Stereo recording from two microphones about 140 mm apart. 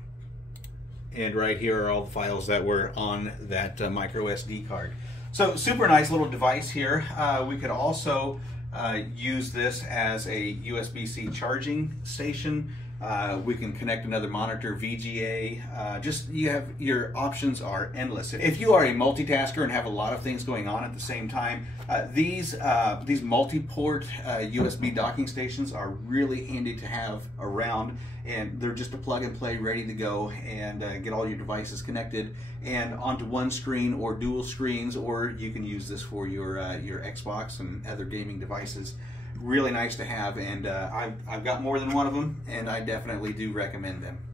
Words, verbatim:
And right here are all the files that were on that uh, micro S D card. So super nice little device here. Uh, we could also uh, use this as a U S B C charging station. Uh, we can connect another monitor, V G A. Uh, just you have your options are endless. If you are a multitasker and have a lot of things going on at the same time, uh, these uh, these multi-port uh, U S B docking stations are really handy to have around, and they're just a plug and play, ready to go, and uh, get all your devices connected and onto one screen or dual screens, or you can use this for your uh, your Xbox and other gaming devices. Really nice to have, and uh, I've, I've got more than one of them, and I definitely do recommend them.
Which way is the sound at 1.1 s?
55° left (ahead or behind).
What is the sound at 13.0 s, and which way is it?
Speech, 10° left (ahead or behind).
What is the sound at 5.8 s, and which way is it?
Speech, 5° left (ahead or behind).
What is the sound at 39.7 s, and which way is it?
Speech, 15° left (ahead or behind).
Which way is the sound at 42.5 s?
15° left (ahead or behind).